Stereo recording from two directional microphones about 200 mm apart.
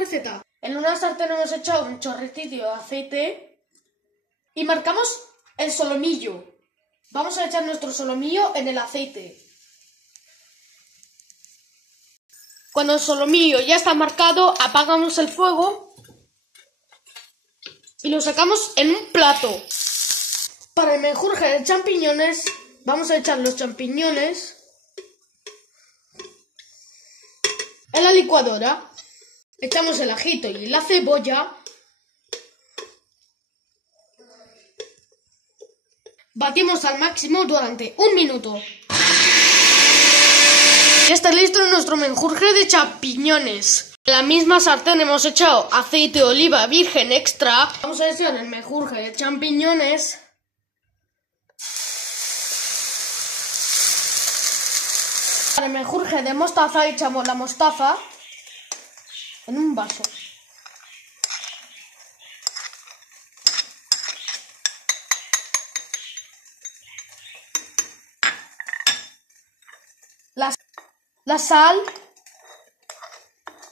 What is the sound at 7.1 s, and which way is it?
A woman's voice, 20° right (ahead or behind).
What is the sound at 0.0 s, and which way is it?
A woman's voice, 50° left (ahead or behind).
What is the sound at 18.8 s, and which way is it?
A woman's voice, 5° right (ahead or behind).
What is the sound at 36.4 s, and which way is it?
A woman's voice, 50° left (ahead or behind).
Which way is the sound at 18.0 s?
5° right (ahead or behind).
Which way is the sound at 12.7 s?
Centre (ahead or behind).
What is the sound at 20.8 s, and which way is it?
A woman's voice, 45° left (ahead or behind).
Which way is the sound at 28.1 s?
40° left (ahead or behind).